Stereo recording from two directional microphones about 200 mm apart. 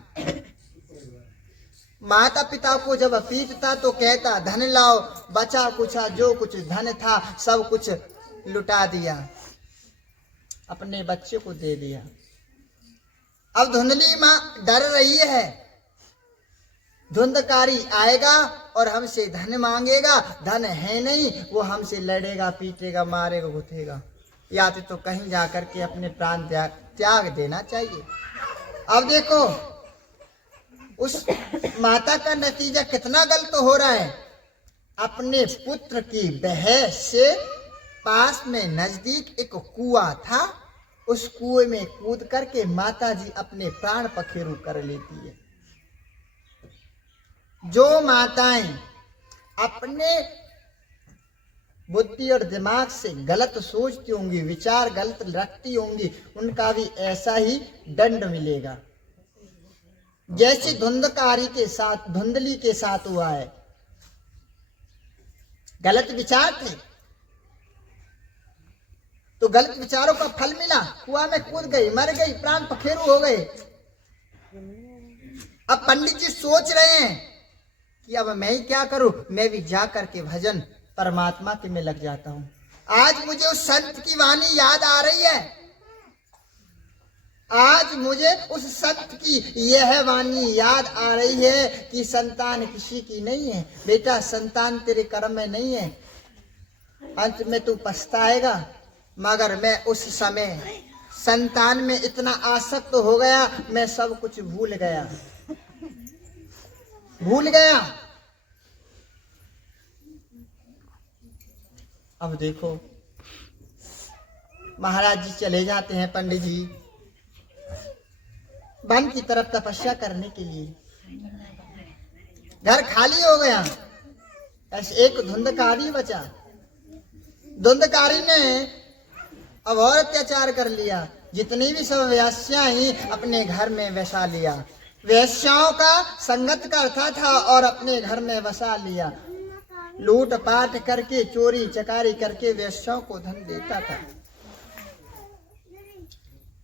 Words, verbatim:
माता पिता को जब पीटता तो कहता धन लाओ, बचा कुछा जो कुछ धन था सब कुछ लुटा दिया, अपने बच्चे को दे दिया। अब धुंधली माँ डर रही है, धुंधकारी आएगा और हमसे धन मांगेगा, धन है नहीं, वो हमसे लड़ेगा, पीटेगा, मारेगा, घुथेगा, या तो कहीं जाकर के अपने प्राण त्याग त्याग देना चाहिए। अब देखो उस माता का नतीजा कितना गलत हो रहा है। अपने पुत्र की बहस से पास में नजदीक एक कुआं था, उस कुएं में कूद करके माता जी अपने प्राण पखेरु कर लेती है। जो माताएं अपने बुद्धि और दिमाग से गलत सोचती होंगी, विचार गलत रखती होंगी, उनका भी ऐसा ही दंड मिलेगा जैसे धुंधकारी के साथ धुंधली के साथ हुआ है। गलत विचार थे तो गलत विचारों का फल मिला, कुआं में कूद गई, मर गई, प्राण पखेरु हो गए। अब पंडित जी सोच रहे हैं कि अब मैं ही क्या करूं, मैं भी जा करके भजन परमात्मा के में लग जाता हूं। आज मुझे उस संत की वाणी याद आ रही है, आज मुझे उस संत की यह वाणी याद आ रही है कि संतान किसी की नहीं है बेटा, संतान तेरे कर्म में नहीं है, अंत में तू पछताएगा। मगर मैं उस समय संतान में इतना आसक्त हो गया, मैं सब कुछ भूल गया भूल गया अब देखो महाराज जी चले जाते हैं पंडित जी वन की तरफ तपस्या करने के लिए। घर खाली हो गया, ऐसे एक धुंधकारी बचा। धुंधकारी ने अब और अत्याचार कर लिया, जितनी भी सब वेश्याएं ही अपने घर में बसा लिया। वेश्याओं का संगत करता था और अपने घर में बसा लिया। लूट पाट करके, चोरी चकारी करके वेश्याओं को धन देता था।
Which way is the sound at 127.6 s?
15° left (ahead or behind).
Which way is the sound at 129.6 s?
15° left (ahead or behind).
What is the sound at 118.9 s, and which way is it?
Speech, 15° left (ahead or behind).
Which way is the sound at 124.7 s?
15° left (ahead or behind).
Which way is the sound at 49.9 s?
15° left (ahead or behind).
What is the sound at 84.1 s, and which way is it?
Speech, 15° left (ahead or behind).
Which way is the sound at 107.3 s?
15° left (ahead or behind).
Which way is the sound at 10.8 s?
15° left (ahead or behind).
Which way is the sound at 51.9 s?
15° left (ahead or behind).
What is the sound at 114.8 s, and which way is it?
Speech, 15° left (ahead or behind).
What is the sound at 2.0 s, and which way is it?
A man's voice, 15° left (ahead or behind).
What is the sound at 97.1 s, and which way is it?
Speech, 15° left (ahead or behind).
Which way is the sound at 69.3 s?
15° left (ahead or behind).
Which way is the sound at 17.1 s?
15° left (ahead or behind).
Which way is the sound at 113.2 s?
5° left (ahead or behind).